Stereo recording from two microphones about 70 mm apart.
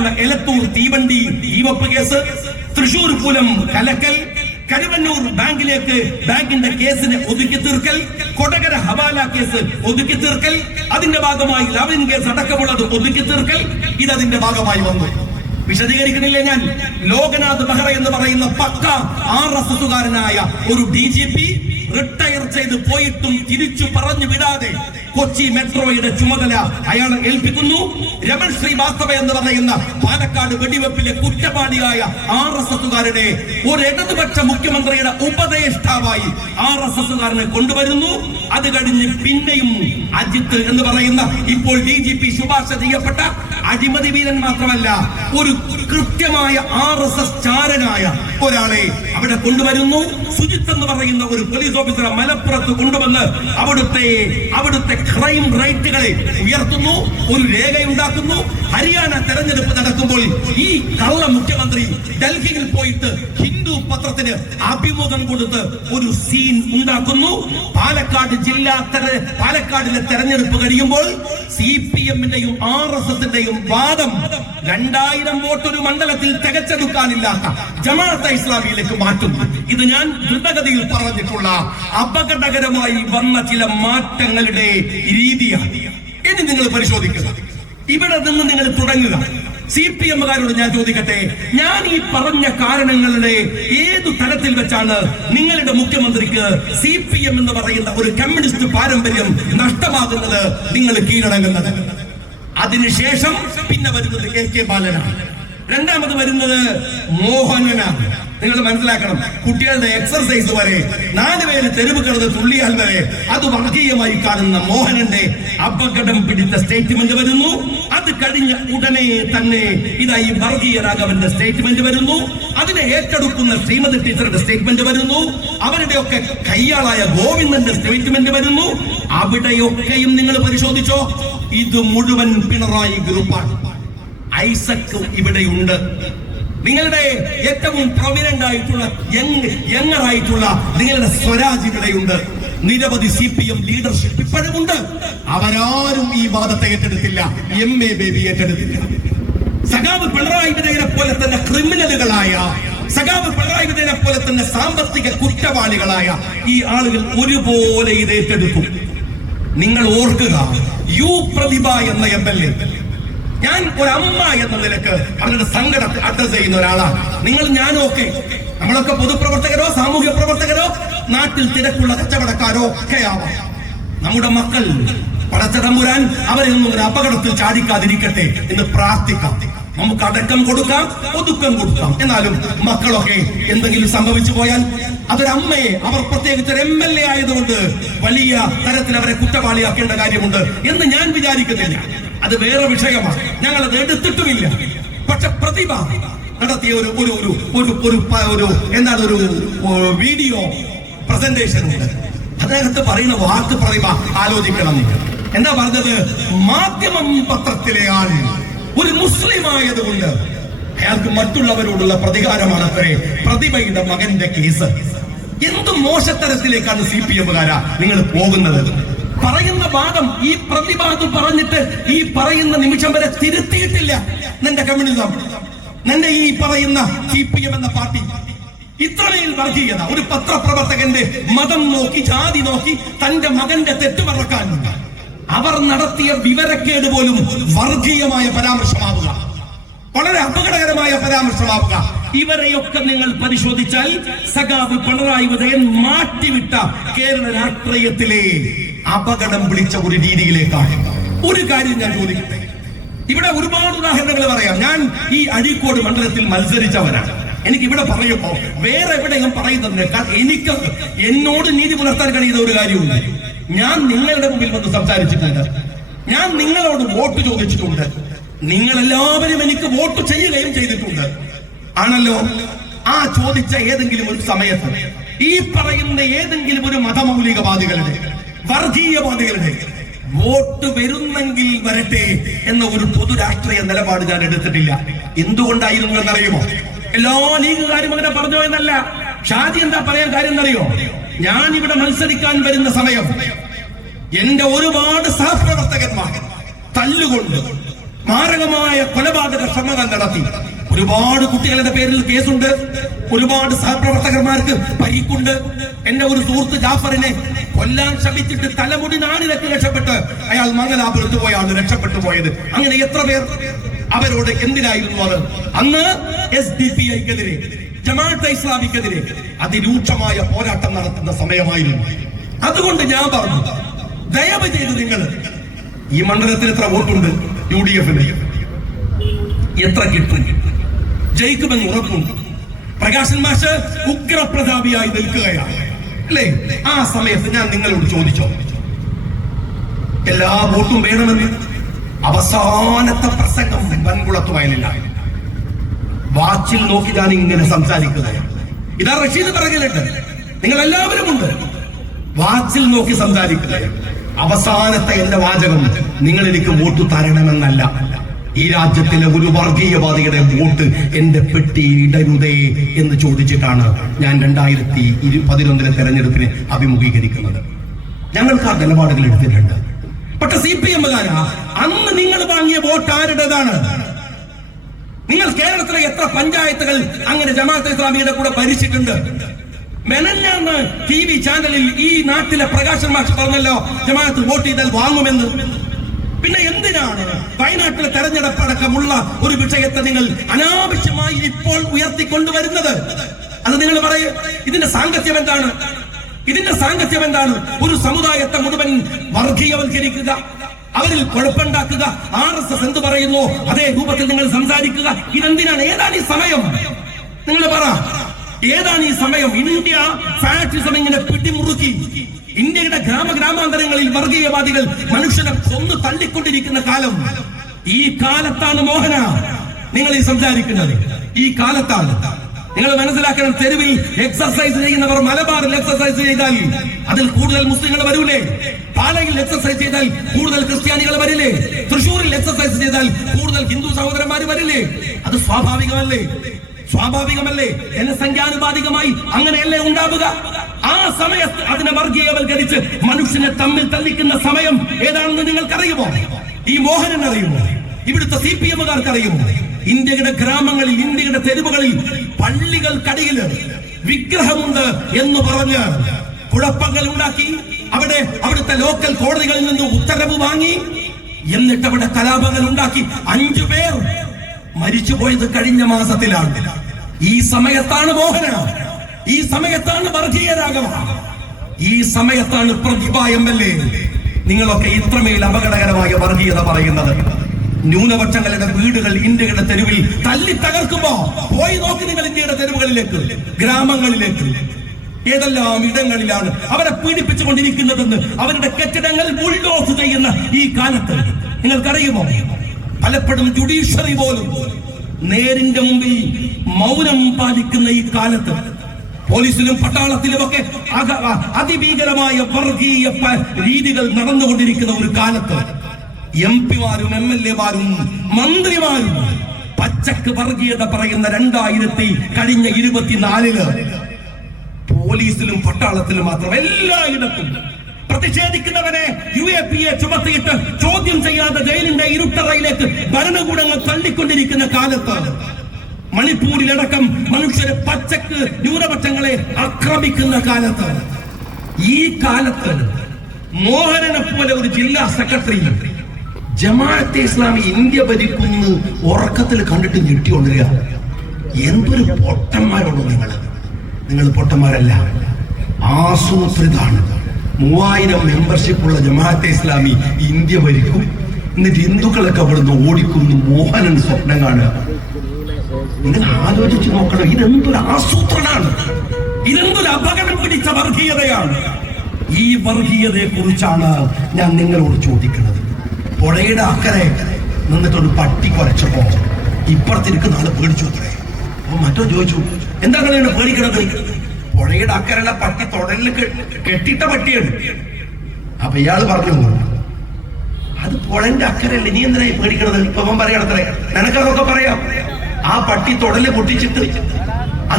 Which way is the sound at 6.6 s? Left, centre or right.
Right.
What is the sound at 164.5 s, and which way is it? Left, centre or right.
A man's voice, right.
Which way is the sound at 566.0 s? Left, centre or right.
Right.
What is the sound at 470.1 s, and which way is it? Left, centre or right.
Music, right.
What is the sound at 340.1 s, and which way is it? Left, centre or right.
A man's voice, right.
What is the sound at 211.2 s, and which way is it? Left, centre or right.
A man's voice, right.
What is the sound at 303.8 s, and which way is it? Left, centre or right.
A man's voice, right.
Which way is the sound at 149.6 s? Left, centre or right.
Right.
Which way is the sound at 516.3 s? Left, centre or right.
Right.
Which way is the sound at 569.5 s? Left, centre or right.
Right.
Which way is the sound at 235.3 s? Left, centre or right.
Right.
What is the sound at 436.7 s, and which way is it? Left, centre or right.
A man's voice, right.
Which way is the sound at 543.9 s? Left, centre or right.
Right.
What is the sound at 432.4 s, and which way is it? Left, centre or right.
A man's voice, right.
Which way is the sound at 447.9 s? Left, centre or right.
Right.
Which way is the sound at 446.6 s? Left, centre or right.
Right.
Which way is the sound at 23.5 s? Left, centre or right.
Right.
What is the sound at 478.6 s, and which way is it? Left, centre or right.
A man's voice, right.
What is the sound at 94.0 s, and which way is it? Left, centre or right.
A man's voice, right.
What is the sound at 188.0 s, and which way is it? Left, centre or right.
A man's voice, right.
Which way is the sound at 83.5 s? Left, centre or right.
Right.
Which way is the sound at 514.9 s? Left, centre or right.
Right.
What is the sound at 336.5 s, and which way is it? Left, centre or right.
A man's voice, right.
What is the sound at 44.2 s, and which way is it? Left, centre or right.
A man's voice, right.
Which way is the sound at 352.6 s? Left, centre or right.
Right.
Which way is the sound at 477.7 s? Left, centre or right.
Right.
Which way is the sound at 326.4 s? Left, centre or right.
Right.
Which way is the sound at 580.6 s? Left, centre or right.
Right.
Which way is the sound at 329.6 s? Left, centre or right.
Right.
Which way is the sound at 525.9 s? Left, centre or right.
Right.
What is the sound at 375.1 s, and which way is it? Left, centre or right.
A man's voice, right.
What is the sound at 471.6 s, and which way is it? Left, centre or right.
A man's voice, right.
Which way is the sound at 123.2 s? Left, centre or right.
Right.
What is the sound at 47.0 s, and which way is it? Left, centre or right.
A man's voice, right.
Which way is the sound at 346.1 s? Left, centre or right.
Right.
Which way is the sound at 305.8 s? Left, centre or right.
Right.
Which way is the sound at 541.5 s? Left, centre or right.
Right.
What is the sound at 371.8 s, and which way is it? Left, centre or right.
A man's voice, right.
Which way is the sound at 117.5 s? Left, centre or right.
Right.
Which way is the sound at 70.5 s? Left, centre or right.
Right.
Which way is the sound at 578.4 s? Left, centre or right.
Right.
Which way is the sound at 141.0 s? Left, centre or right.
Right.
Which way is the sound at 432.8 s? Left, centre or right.
Right.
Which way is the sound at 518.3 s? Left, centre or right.
Right.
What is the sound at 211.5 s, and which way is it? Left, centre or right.
A man's voice, right.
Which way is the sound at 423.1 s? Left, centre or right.
Right.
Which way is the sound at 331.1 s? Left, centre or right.
Right.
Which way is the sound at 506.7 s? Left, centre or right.
Right.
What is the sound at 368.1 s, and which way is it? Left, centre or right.
A man's voice, right.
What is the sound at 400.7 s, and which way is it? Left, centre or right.
A man's voice, right.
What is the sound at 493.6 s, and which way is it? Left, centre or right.
A man's voice, right.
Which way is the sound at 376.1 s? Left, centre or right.
Right.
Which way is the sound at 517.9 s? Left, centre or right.
Right.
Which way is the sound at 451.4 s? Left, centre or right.
Right.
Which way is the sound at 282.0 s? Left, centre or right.
Right.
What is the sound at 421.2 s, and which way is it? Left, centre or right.
A man's voice, right.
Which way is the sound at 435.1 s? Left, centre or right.
Right.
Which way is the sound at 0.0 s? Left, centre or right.
Right.